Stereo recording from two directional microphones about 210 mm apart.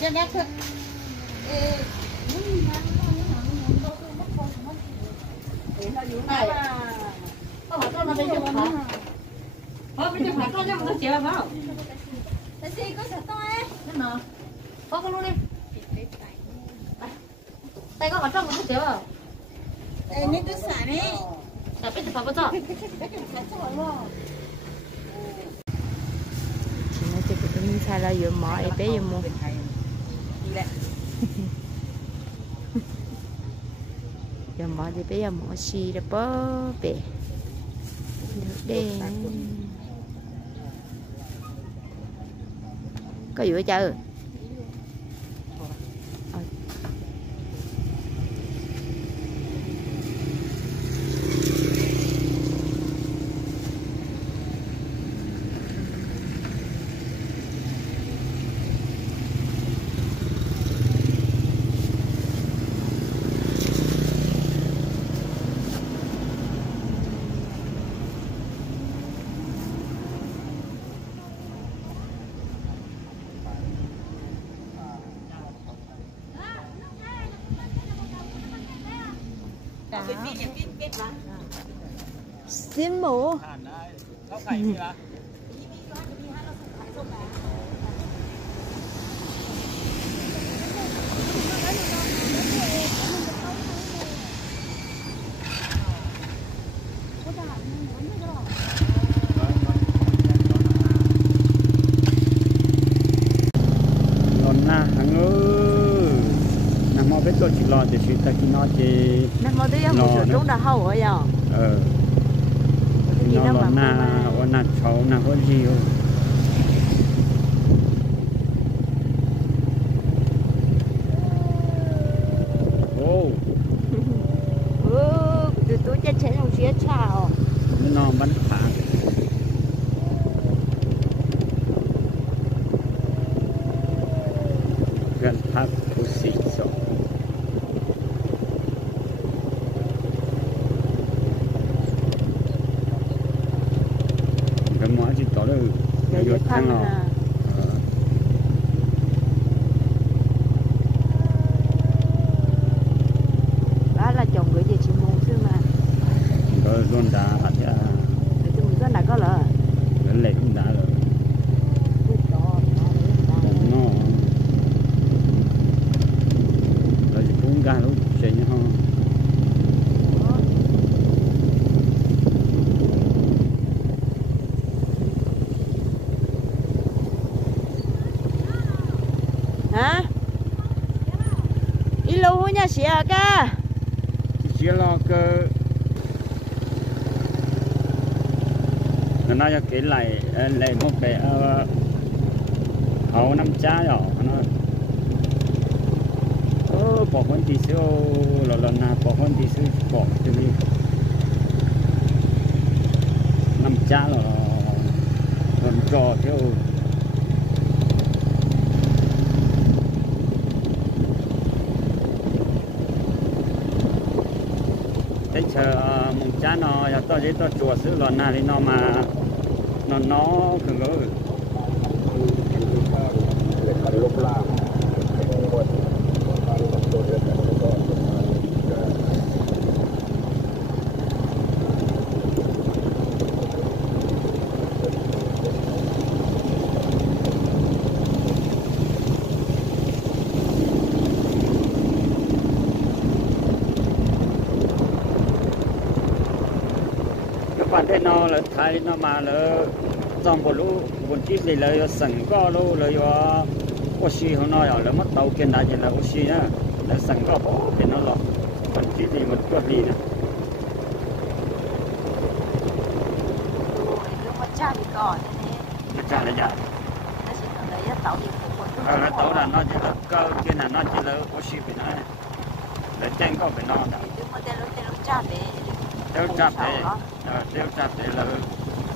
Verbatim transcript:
Dạ thưa. Có phải con nó bên trong hả? Có bên trong hả? Con trong nó chịu không? Tại sao có sợ to ấy? Nên mà. Có con luôn đi. Tay con ở trong nó chịu không? Ê, nên tôi xả đi. Xả bên trong phải cho. Nó chỉ có cái sai là vừa mỏ ấy bé vừa mua. Giờ mỏ thì bây giờ mỏ xì là bó bể đen có gì vậy trời xiêm mũ tôi chỉ lo để suy ta khi nó chỉ nó đi một chỗ đúng là hậu ở giờ ờ nó là na ở na cháu na có gì không ô ừ từ tôi chết chết trong phía chào nó bắn phá gần phát của xịt rồi đó là người thằng nào đó là chồng gửi về chị môn xưa mà rồi luôn đã hạt ra chị môn rất là có lỡ cái lệ cũng đã rồi nó rồi chị cũng ra lúc chơi nhau hả? Đi lâu nha chị à ca. Chị lo cơ. Nó nói cái lại lại một bé hậu năm cha rồi nó. Ô bỏ con tí xíu là lần nào bỏ con tí xíu bỏ cho đi. Năm cha là lần trò theo chờ mùng cha nó giờ tôi chỉ tôi chùa xứ lần nào thì nó mà nó nó thường ngỡ bản thân nó là thái nó mà là trong bộ lũ bốn chiếc gì là sẵn có lũ là do oxy không nói là mất tàu kiên đại là oxy á là sẵn có bộ thì nó lọt bốn chiếc gì một chút gì nữa lúc cha thì còn thế cha là gì nó tàu thì cũng là tàu là nó chỉ là cơ kiên là nó chỉ là oxy bị nó là trên có bị nó đó lúc mà tên lúc tên lúc cha về đeo chặt đấy, đeo chặt đấy là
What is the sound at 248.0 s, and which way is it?
Speech, 45° left (ahead or behind).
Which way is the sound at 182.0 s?
Centre (ahead or behind).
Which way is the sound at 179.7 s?
5° right (ahead or behind).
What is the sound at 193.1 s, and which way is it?
Speech, 45° left (ahead or behind).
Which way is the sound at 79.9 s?
15° right (ahead or behind).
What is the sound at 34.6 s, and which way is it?
A woman's voice, centre (ahead or behind).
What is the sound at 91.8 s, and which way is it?
Vehicle, 50° left (ahead or behind).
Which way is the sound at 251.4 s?
45° left (ahead or behind).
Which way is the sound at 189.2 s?
50° left (ahead or behind).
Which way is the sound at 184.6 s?
55° left (ahead or behind).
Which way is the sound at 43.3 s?
5° right (ahead or behind).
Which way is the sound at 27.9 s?
10° right (ahead or behind).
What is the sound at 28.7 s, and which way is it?
Speech, 5° right (ahead or behind).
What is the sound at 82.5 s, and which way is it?
Speech, 15° right (ahead or behind).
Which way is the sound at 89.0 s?
20° left (ahead or behind).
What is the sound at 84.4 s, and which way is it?
Speech, centre (ahead or behind).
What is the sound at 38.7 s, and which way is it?
Speech, 5° right (ahead or behind).